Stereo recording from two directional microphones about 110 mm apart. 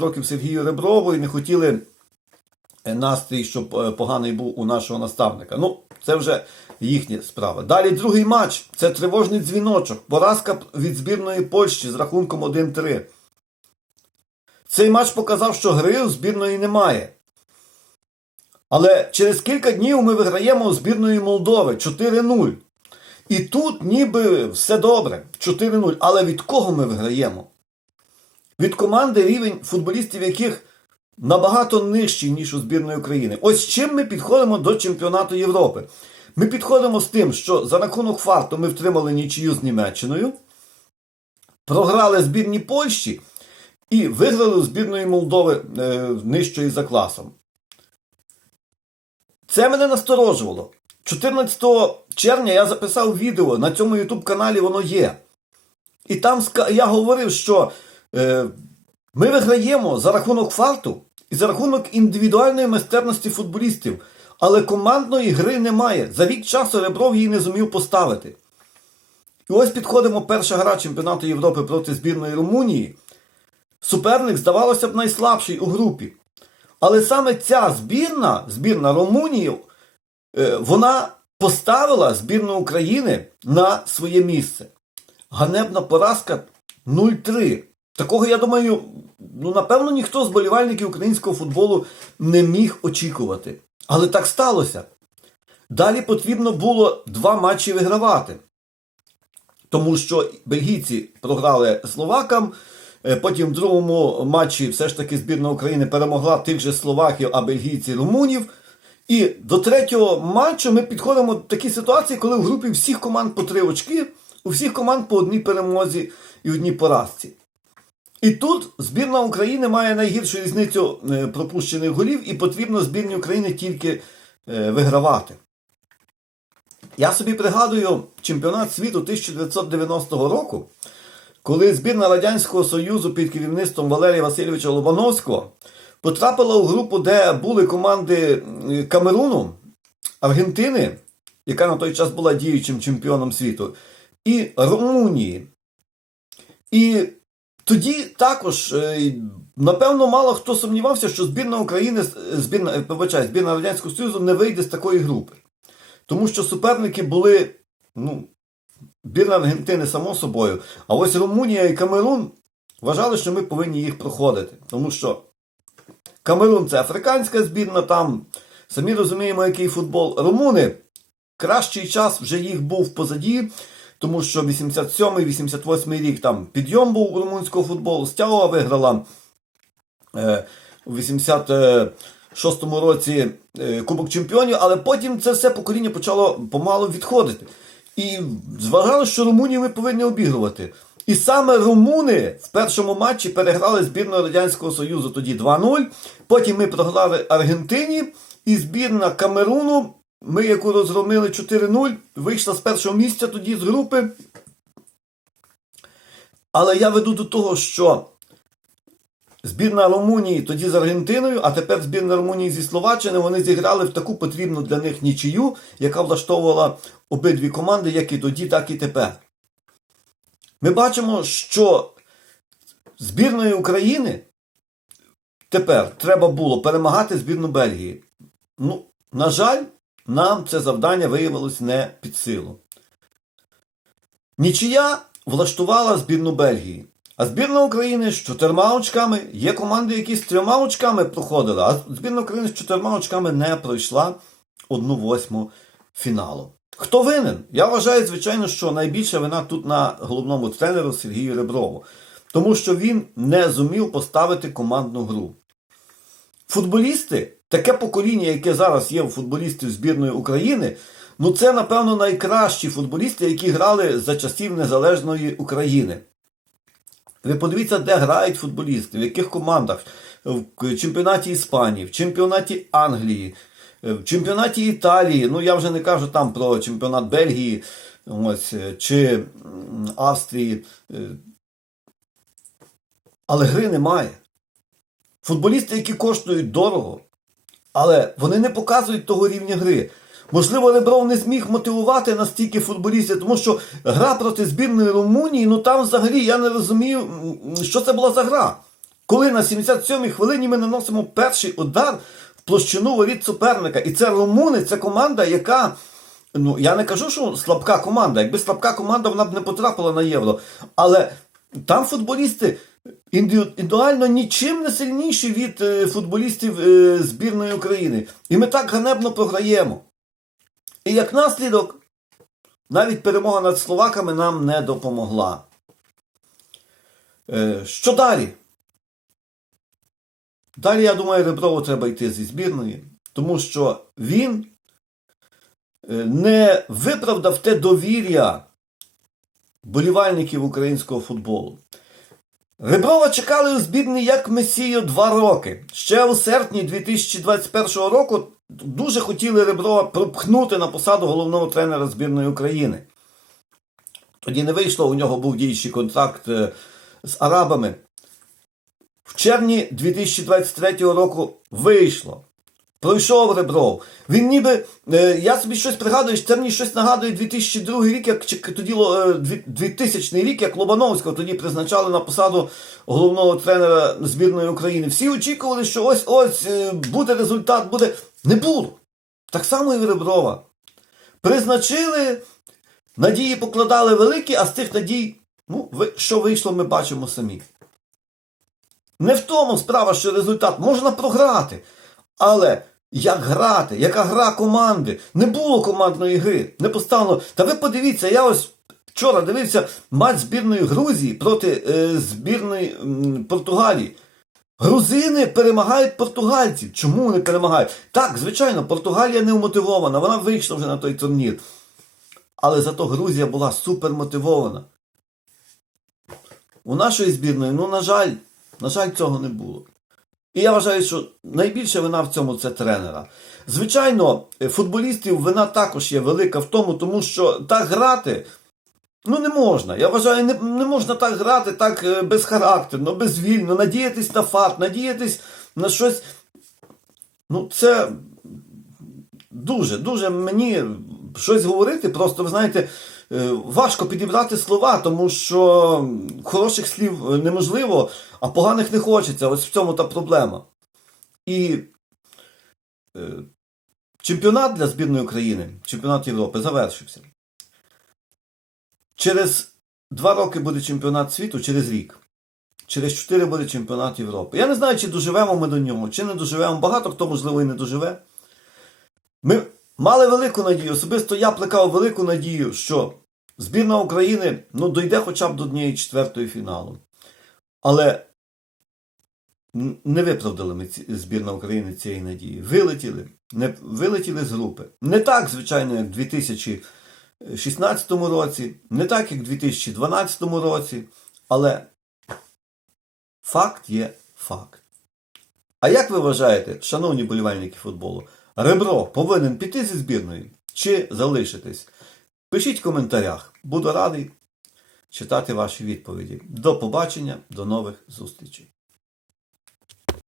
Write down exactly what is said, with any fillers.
років Сергію Реброву і не хотіли настрій, щоб поганий був у нашого наставника. Ну, це вже їхня справа. Далі другий матч. Це тривожний дзвіночок. Поразка від збірної Польщі з рахунком один три. Цей матч показав, що гри у збірної немає. Але через кілька днів ми виграємо у збірної Молдови чотири нуль. І тут ніби все добре. чотири нуль. Але від кого ми виграємо? Від команди, рівень футболістів яких набагато нижчий, ніж у збірної України. Ось з чим ми підходимо до чемпіонату Європи. Ми підходимо з тим, що за рахунок фарту ми втримали нічию з Німеччиною, програли збірні Польщі і виграли у збірної Молдови е, нижчої за класом. Це мене насторожувало. чотирнадцятого червня я записав відео, на цьому ютуб-каналі воно є. І там я говорив, що е, ми виграємо за рахунок фарту і за рахунок індивідуальної майстерності футболістів. Але командної гри немає. За рік часу Ребров її не зумів поставити. І ось підходимо перша гра чемпіонату Європи проти збірної Румунії. Суперник, здавалося б, найслабший у групі. Але саме ця збірна, збірна Румунії, вона поставила збірну України на своє місце. Ганебна поразка нуль три. Такого, я думаю, ну, напевно, ніхто з вболівальників українського футболу не міг очікувати. Але так сталося. Далі потрібно було два матчі вигравати. Тому що бельгійці програли словакам, потім в другому матчі все ж таки збірна України перемогла тих же словаків, а бельгійці румунів. І до третього матчу ми підходимо до такій ситуації, коли в групі всіх команд по три очки, у всіх команд по одній перемозі і одній поразці. І тут збірна України має найгіршу різницю пропущених голів і потрібно збірній України тільки вигравати. Я собі пригадую чемпіонат світу тисяча дев'ятсот дев'яностого року, коли збірна Радянського Союзу під керівництвом Валерія Васильовича Лобановського потрапила у групу, де були команди Камеруну, Аргентини, яка на той час була діючим чемпіоном світу, і Румунії. І тоді також, напевно, мало хто сумнівався, що збірна України, збірна, вибачаю, збірна Радянського Союзу не вийде з такої групи. Тому що суперники були, ну, збірна Аргентини, само собою, а ось Румунія і Камерун вважали, що ми повинні їх проходити. Тому що Камерун – це африканська збірна, там самі розуміємо, який футбол. Румуни, кращий час вже їх був позаді, тому що вісімдесят сьомий вісімдесят восьмий рік там підйом був у румунського футболу. Стягова виграла е, у вісімдесят шостому році е, Кубок Чемпіонів, але потім це все покоління почало помалу відходити. І зважали, що Румунію ми повинні обігрувати. І саме румуни в першому матчі переграли збірну Радянського Союзу тоді два нуль. Потім ми програли Аргентині, і збірна Камеруну, ми яку розгромили чотири нуль, вийшла з першого місця тоді з групи. Але я веду до того, що збірна Румунії тоді з Аргентиною, а тепер збірна Румунії зі Словаччини, вони зіграли в таку потрібну для них нічию, яка влаштовувала обидві команди, як і тоді, так і тепер. Ми бачимо, що збірної України тепер треба було перемагати збірну Бельгії. Ну, на жаль, нам це завдання виявилось не під силу. Нічия влаштувала збірну Бельгії. А збірна України з чотирма очками, є команди, які з трьома очками проходили, а збірна України з чотирма очками не пройшла одну восьму фіналу. Хто винен? Я вважаю, звичайно, що найбільша вина тут на головному тренеру Сергію Реброву. Тому що він не зумів поставити командну гру. Футболісти, таке покоління, яке зараз є у футболістів збірної України, ну це, напевно, найкращі футболісти, які грали за часів незалежної України. Ви подивіться, де грають футболісти, в яких командах. В чемпіонаті Іспанії, в чемпіонаті Англії, в чемпіонаті Італії, ну я вже не кажу там про чемпіонат Бельгії, ось, чи Австрії. Але гри немає. Футболісти, які коштують дорого, але вони не показують того рівня гри. Можливо, Ребров не зміг мотивувати настільки футболістів, тому що гра проти збірної Румунії, ну там взагалі я не розумію, що це була за гра. Коли на сімдесят сьомій хвилині ми наносимо перший удар в площину воріт суперника. І це румуни, це команда, яка, ну я не кажу, що слабка команда. Якби слабка команда, вона б не потрапила на Євро. Але там футболісти індивідуально нічим не сильніші від футболістів збірної України. І ми так ганебно програємо. І як наслідок, навіть перемога над словаками нам не допомогла. Що далі? Далі, я думаю, Реброву треба йти зі збірної, тому що він не виправдав те довір'я вболівальників українського футболу. Реброва чекали у збірні як месію два роки. Ще у серпні дві тисячі двадцять першого року дуже хотіли Реброва пропхнути на посаду головного тренера збірної України. Тоді не вийшло, у нього був діючий контракт з арабами. В червні дві тисячі двадцять третього року вийшло. Пройшов Ребров. Він ніби, я собі щось пригадую, це мені щось нагадує дві тисячі другий рік, як тоді двохтисячний рік, як Лобановського тоді призначали на посаду головного тренера збірної України. Всі очікували, що ось-ось буде результат, буде. Не було. Так само і в Реброва. Призначили, надії покладали великі, а з тих надій, ну, що вийшло, ми бачимо самі. Не в тому справа, що результат можна програти, але як грати, яка гра команди? Не було командної гри, не поставлено. Та ви подивіться, я ось вчора дивився матч збірної Грузії проти е, збірної м, Португалії. Грузини перемагають португальців. Чому вони перемагають? Так, звичайно, Португалія не вмотивована, вона вийшла вже на той турнір. Але зато Грузія була супермотивована. У нашої збірної, ну, на жаль, на жаль, цього не було. І я вважаю, що найбільша вина в цьому – це тренера. Звичайно, футболістів вина також є велика в тому, тому що так грати, ну не можна. Я вважаю, не, не можна так грати, так безхарактерно, безвільно, надіятись на фарт, надіятись на щось. Ну це дуже, дуже мені щось говорити, просто, ви знаєте, важко підібрати слова, тому що хороших слів неможливо, а поганих не хочеться. Ось в цьому та проблема. І е, чемпіонат для збірної України, чемпіонат Європи, завершився. Через два роки буде чемпіонат світу, через рік. Через чотири буде чемпіонат Європи. Я не знаю, чи доживемо ми до нього, чи не доживемо. Багато хто, можливо, і не доживе. Ми мали велику надію, особисто я плекав велику надію, що збірна України, ну, дойде хоча б до однієї четвертої фіналу. Але не виправдали ми ці, збірна України цієї надії. Вилетіли, не, вилетіли з групи. Не так, звичайно, як в дві тисячі шістнадцятому році, не так, як в дві тисячі дванадцятому році, але факт є факт. А як ви вважаєте, шановні вболівальники футболу, Ребров повинен піти зі збірної чи залишитись? Пишіть в коментарях. Буду радий читати ваші відповіді. До побачення, до нових зустрічей.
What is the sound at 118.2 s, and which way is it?
Speech, 15° right (ahead or behind).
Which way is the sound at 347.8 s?
15° right (ahead or behind).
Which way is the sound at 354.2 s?
15° right (ahead or behind).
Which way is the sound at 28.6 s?
10° right (ahead or behind).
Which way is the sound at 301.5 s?
15° right (ahead or behind).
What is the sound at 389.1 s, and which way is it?
Speech, 10° right (ahead or behind).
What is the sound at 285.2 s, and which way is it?
A man's voice, 15° right (ahead or behind).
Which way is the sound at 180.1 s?
10° right (ahead or behind).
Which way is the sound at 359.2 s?
15° right (ahead or behind).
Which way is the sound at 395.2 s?
15° right (ahead or behind).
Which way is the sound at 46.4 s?
10° right (ahead or behind).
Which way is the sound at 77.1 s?
10° right (ahead or behind).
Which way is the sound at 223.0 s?
15° right (ahead or behind).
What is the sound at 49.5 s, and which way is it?
Speech, 10° right (ahead or behind).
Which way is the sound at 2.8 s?
15° right (ahead or behind).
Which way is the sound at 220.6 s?
10° right (ahead or behind).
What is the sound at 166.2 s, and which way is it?
Speech, 15° right (ahead or behind).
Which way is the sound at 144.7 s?
20° right (ahead or behind).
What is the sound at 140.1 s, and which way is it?
Speech, 10° right (ahead or behind).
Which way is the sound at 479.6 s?
15° right (ahead or behind).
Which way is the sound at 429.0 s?
15° right (ahead or behind).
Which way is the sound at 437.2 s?
15° right (ahead or behind).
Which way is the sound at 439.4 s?
15° right (ahead or behind).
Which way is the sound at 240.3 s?
15° right (ahead or behind).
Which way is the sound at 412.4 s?
10° right (ahead or behind).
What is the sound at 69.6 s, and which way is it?
Speech, 10° right (ahead or behind).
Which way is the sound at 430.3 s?
30° right (ahead or behind).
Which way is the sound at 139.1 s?
15° right (ahead or behind).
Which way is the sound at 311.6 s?
10° right (ahead or behind).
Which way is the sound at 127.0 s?
15° right (ahead or behind).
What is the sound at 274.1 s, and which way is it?
Speech, 10° right (ahead or behind).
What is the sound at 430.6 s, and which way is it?
Speech, 15° right (ahead or behind).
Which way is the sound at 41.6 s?
10° right (ahead or behind).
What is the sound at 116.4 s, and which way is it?
Speech, 10° right (ahead or behind).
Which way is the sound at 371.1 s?
15° right (ahead or behind).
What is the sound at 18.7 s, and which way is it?
Speech, 10° right (ahead or behind).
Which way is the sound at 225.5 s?
10° right (ahead or behind).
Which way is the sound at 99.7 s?
10° right (ahead or behind).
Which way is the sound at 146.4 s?
10° right (ahead or behind).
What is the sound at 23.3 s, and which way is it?
Speech, 10° right (ahead or behind).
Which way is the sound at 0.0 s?
15° right (ahead or behind).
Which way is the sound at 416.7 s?
15° right (ahead or behind).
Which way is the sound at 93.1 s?
15° right (ahead or behind).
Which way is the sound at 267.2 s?
10° right (ahead or behind).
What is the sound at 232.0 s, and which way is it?
Speech, 15° right (ahead or behind).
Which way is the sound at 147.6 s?
15° right (ahead or behind).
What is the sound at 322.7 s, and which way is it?
Speech, 10° right (ahead or behind).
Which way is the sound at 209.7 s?
10° right (ahead or behind).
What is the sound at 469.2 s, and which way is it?
Speech, 20° right (ahead or behind).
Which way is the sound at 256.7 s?
15° right (ahead or behind).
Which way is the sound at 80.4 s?
10° right (ahead or behind).